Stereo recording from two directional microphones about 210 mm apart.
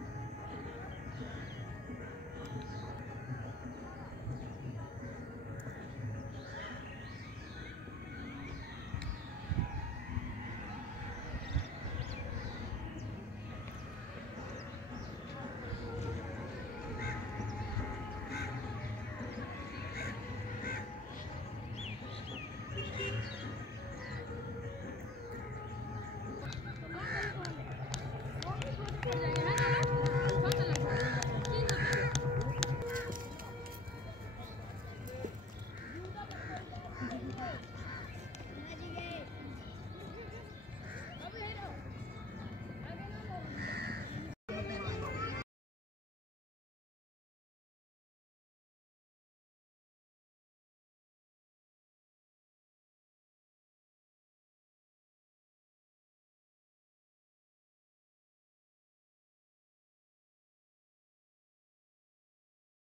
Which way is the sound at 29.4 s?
Centre (ahead or behind).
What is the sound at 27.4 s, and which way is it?
Run, centre (ahead or behind).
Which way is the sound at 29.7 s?
Centre (ahead or behind).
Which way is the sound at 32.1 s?
5° left (ahead or behind).